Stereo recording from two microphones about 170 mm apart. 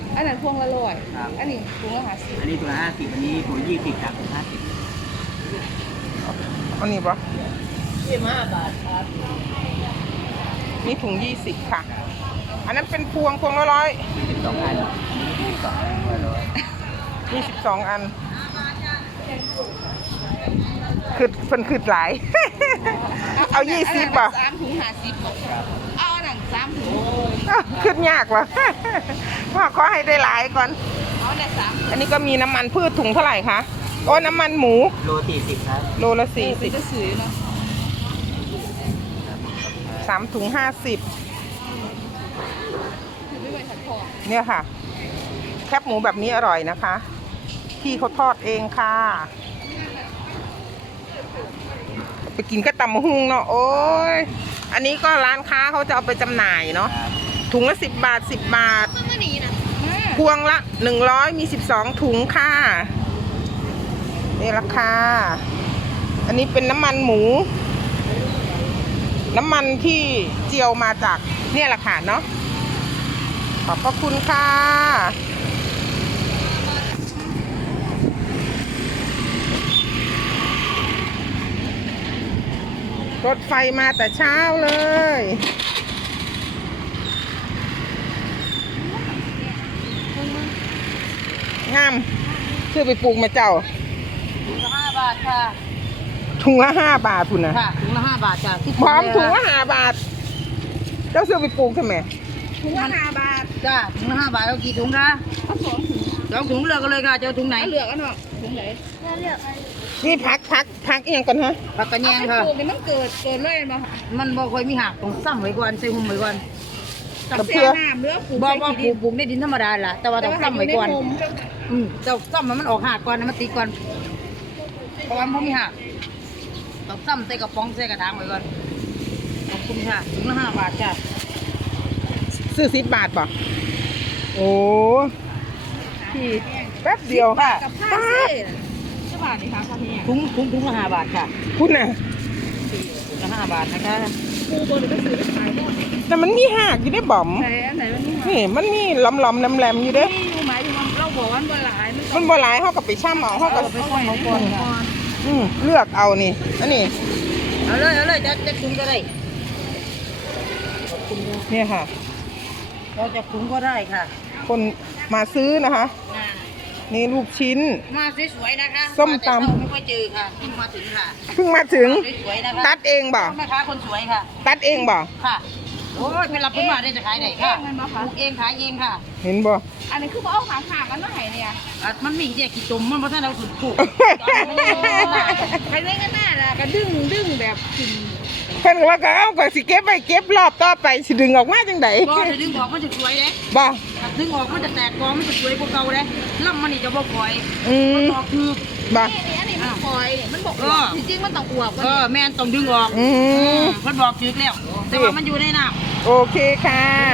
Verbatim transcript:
อันนั้นพวงละร้อยอันนี้ถุงละห้าสิบอันนี้ถุงละห้าสิบอันนี้ถุงยี่สิบครับถุงห้าสิบอันนี้ปะยี่สิบห้าบาทครับนี่ถุงยี่สิบค่ะอันนั้นเป็นพวงพวงละร้อยยี่สิบสองอันยี่สิบสองอันร้อยยี่สิบสองอันคือเป็นคือหลายเอายี่สิบป่ะสามถุงห้าสิบเอาหนังสามถุงขึ้นยากว่ะพ่อขอให้ได้หลายก่อนเอาได้สามอันนี้ก็มีน้ำมันพืชถุงเท่าไหร่คะโอ้น้ำมันหมูโลสี่สิบครับโลละสี่สิบสามถุงห้าสิบเนี่ยค่ะแคบหมูแบบนี้อร่อยนะคะพี่เขาทอดเองค่ะไปกินก็ตำมะฮุงเนาะโอ้ยอันนี้ก็ร้านค้าเขาจะเอาไปจำหน่ายเนาะถุงละสิบบาทสิบบาทพวงละหนึ่งร้อยมีสิบสองถุงค่ะนี่ราคาอันนี้เป็นน้ำมันหมูน้ำมันที่เจียวมาจากเนี่ยแหละค่ะเนาะขอบพระคุณค่ะรถไฟมาแต่เช้าเลยงามซื้อไปปลูกมาเจ้าถุงละห้าบาทค่ะถุงละห้าบาทคุณนะค่ะถุงละห้าบาทจ้ะพร้อมถุงละห้าบาทเจ้าซื้อไปปลูกใช่ไหมถุงละห้าบาทจ้ะถุงละห้าบาทเอากี่ถุงคะเอาสองถุงสองถุงเลือกกันเลยค่ะจะเอาถุงไหนเลือกกันเนาะถุงไหนเลือกนี่พักพักพักยังก่อนฮะพักกระแยงค่ะนี่มันเกิดเกิดเลยมามันบ่ค่อยมีหักต้องซ้ำไว้ก่อนใส่หุ่มไว้ก่อนกับเพื่อบ่บ่ปลูกปลูกในดินธรรมดาล่ะแต่ว่าต้องซ้ำไว้ก่อนอืมต้องซ้ำมันออกหักก่อนนะมันตีก่อนเพราะว่ามันมีหักต้องซ้ำใส่กระป๋องใส่กระถางไว้ก่อนขอบคุณค่ะถุงละห้าบาทจ้ะซื้อสิบบาทป่ะโอ้พี่แป๊บเดียวค่ะกับผ้าเสื้อบาทนี่ค่ะถุงถุงถุงละห้าบาทค่ะคุณน่ะถุงละห้าบาทนะคะปูบนหรือซื้อขายแต่มันมีหักอยู่ได้บ่อมไหนไหนมันมีนี่มันมีล้อมล้อมแหลมๆอยู่เด้หมายถึงเราบอกว่ามันบ่หลายมันบ่หลายเขากับไปช่ำเอาเขากับไปช่ำเอาก่อนอืมเลือกเอานี่อันนี้เอาเลยเอาเลยจะจะถุงก็ได้เนี่ยค่ะเราจะถุงก็ได้ค่ะคนมาซื้อนะคะนี่ลูกชิ้นมาสวยๆนะคะส้มตำไม่ค่อยเจอค่ะเพิ่งมาถึงค่ะเพิ่งมาถึงตัดเองบ่แม่ค้าคนสวยค่ะตัดเองบ่ค่ะโอ้ยเป็นรับเป็นมาได้จะขายไหนค่ะปลูกเองขายเองค่ะเห็นบ่อันนี้คือบ่เอาขาขามันมาให้เนี่ยมันมีเด็กกี่ตุ่มมันเพราะท่านเราถูกผูกใครเล่นกันหน้าล่ะก็ดึงดึงแบบกินเพิ่นว่าก็เอาก็สิเก็บไปเก็บรอบต่อไปสิดึงออกมาจังได๋บ่จะดึงออกมันจะสวยเด้บ่ถ้าดึงออกมันจะแตกกองมันจะสวยกว่าเก่าเด้ลำมันนี่จะบ่ปล่อยอืมมันออกคือบ่นี่อันนี้มันปล่อยมันบอกว่าจริงๆมันต้องอวบเออแม่นต้องดึงออกอืมเพิ่นบอกจึกแล้วแต่ว่ามันอยู่ในน้ำโอเคค่ะ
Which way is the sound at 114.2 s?
Centre (ahead or behind).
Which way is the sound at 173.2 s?
5° right (ahead or behind).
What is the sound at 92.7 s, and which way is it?
Speech, 30° left (ahead or behind).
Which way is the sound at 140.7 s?
5° right (ahead or behind).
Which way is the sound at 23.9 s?
65° left (ahead or behind).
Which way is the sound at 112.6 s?
65° left (ahead or behind).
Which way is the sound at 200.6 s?
5° left (ahead or behind).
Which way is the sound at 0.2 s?
65° left (ahead or behind).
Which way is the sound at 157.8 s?
Centre (ahead or behind).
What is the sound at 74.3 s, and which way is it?
Speech, centre (ahead or behind).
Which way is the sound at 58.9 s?
60° left (ahead or behind).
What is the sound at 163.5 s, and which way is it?
Speech, centre (ahead or behind).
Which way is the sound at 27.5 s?
10° left (ahead or behind).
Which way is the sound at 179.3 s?
5° left (ahead or behind).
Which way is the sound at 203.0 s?
20° left (ahead or behind).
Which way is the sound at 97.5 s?
25° left (ahead or behind).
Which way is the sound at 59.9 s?
35° left (ahead or behind).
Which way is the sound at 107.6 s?
55° left (ahead or behind).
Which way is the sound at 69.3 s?
Centre (ahead or behind).